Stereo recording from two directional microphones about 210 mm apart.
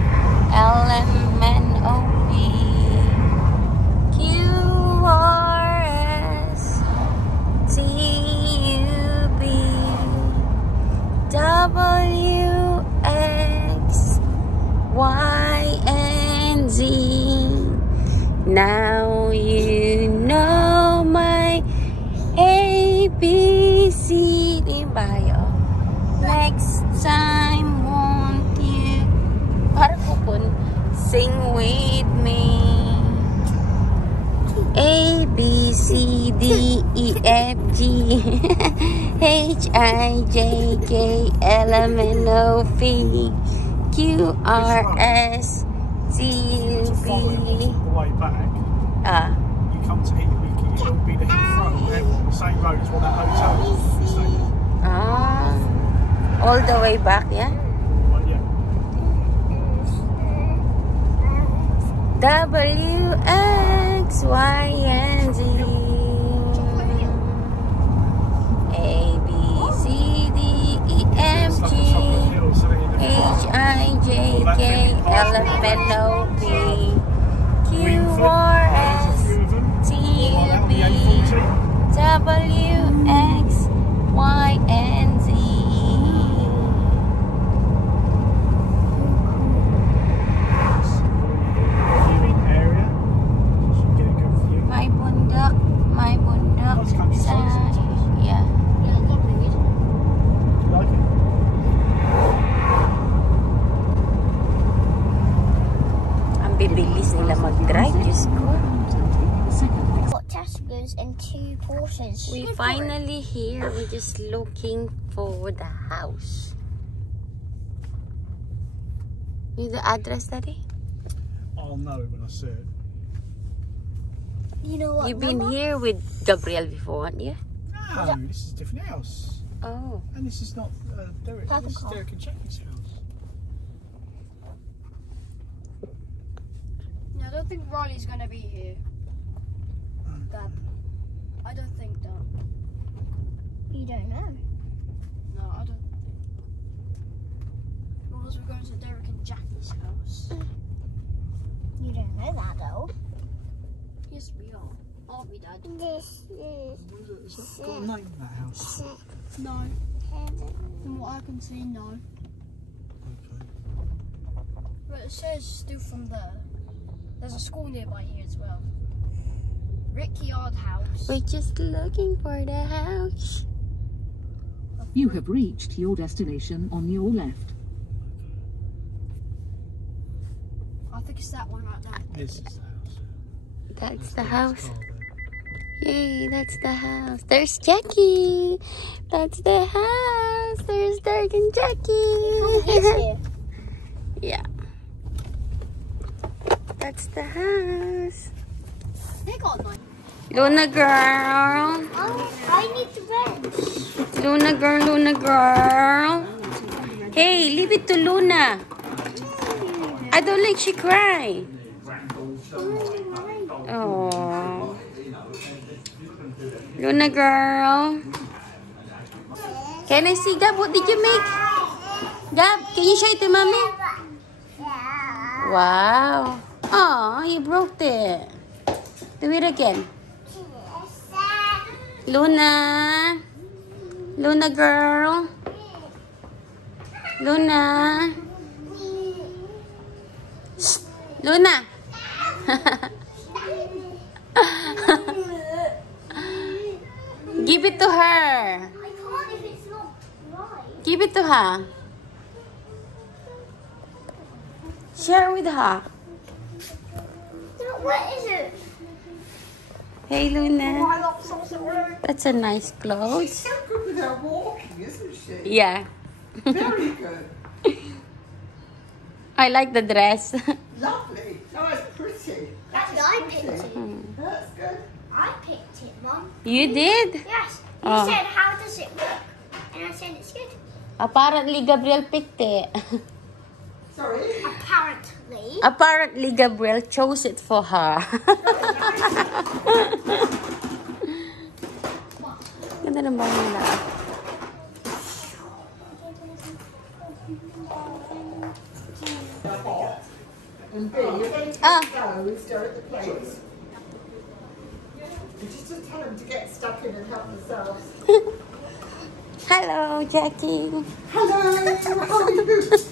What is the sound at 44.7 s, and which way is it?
A woman's voice, 10° left (ahead or behind).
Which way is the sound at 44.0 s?
5° left (ahead or behind).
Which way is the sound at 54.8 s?
10° left (ahead or behind).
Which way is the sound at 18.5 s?
15° left (ahead or behind).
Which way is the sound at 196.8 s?
10° left (ahead or behind).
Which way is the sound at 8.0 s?
10° left (ahead or behind).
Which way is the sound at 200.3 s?
5° left (ahead or behind).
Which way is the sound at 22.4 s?
Centre (ahead or behind).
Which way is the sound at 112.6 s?
5° right (ahead or behind).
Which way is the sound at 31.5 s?
5° left (ahead or behind).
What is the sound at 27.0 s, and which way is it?
Female singing, centre (ahead or behind).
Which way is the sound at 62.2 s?
10° left (ahead or behind).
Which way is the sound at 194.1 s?
5° left (ahead or behind).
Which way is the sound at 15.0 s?
10° left (ahead or behind).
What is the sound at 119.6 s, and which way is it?
A woman's voice, 15° left (ahead or behind).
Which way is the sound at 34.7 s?
25° left (ahead or behind).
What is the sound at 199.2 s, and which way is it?
Speech, 50° left (ahead or behind).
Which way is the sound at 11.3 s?
10° left (ahead or behind).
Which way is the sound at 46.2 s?
10° left (ahead or behind).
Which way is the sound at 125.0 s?
15° left (ahead or behind).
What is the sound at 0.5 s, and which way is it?
Vehicle, centre (ahead or behind).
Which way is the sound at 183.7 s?
45° left (ahead or behind).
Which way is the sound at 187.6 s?
25° left (ahead or behind).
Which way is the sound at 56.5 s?
15° left (ahead or behind).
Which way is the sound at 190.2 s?
Centre (ahead or behind).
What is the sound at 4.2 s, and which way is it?
Music, 20° left (ahead or behind).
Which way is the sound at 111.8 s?
25° right (ahead or behind).